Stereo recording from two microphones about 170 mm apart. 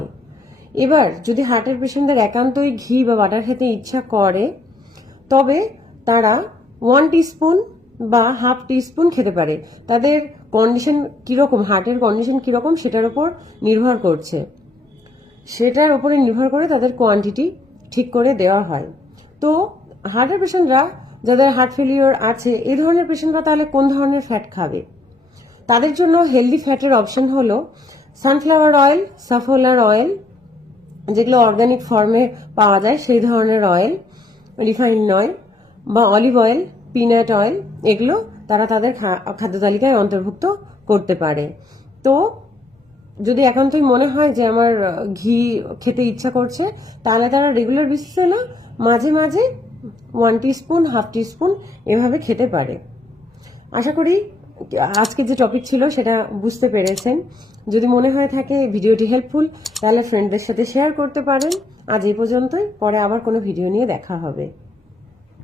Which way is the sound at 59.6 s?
Centre (ahead or behind).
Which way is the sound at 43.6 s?
25° right (ahead or behind).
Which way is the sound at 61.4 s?
Centre (ahead or behind).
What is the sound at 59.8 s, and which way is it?
Speech, 20° right (ahead or behind).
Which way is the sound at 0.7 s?
20° right (ahead or behind).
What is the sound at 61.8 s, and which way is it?
Speech, 20° right (ahead or behind).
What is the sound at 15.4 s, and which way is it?
A woman's voice, 20° right (ahead or behind).